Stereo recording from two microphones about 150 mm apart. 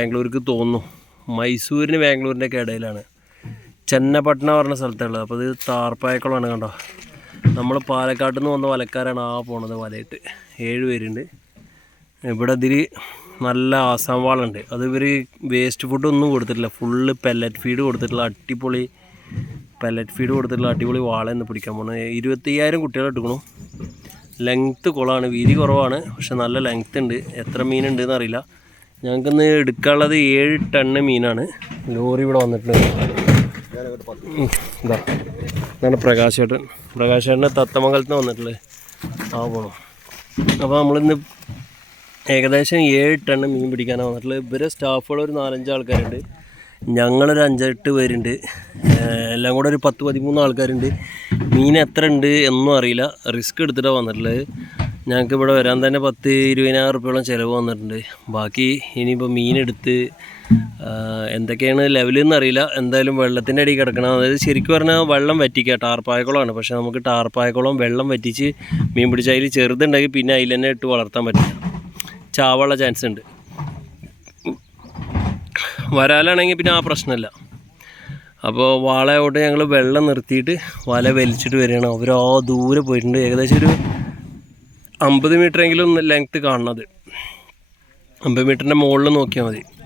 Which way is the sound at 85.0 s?
15° right (ahead or behind).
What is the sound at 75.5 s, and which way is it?
Speech, 5° right (ahead or behind).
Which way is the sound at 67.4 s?
10° right (ahead or behind).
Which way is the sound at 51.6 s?
5° left (ahead or behind).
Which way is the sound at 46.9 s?
15° right (ahead or behind).